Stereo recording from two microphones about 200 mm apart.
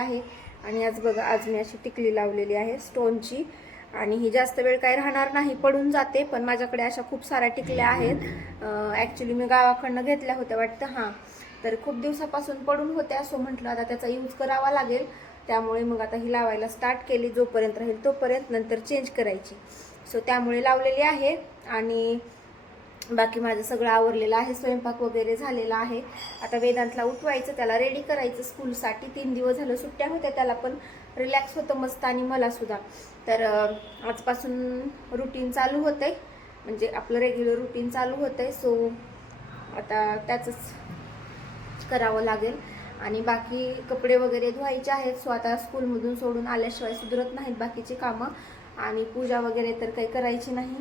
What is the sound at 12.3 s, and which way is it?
A woman's voice, 15° left (ahead or behind).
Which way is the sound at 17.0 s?
15° left (ahead or behind).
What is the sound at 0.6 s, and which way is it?
A woman's voice, 10° left (ahead or behind).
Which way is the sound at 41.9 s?
15° left (ahead or behind).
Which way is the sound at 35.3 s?
15° left (ahead or behind).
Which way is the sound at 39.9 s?
15° left (ahead or behind).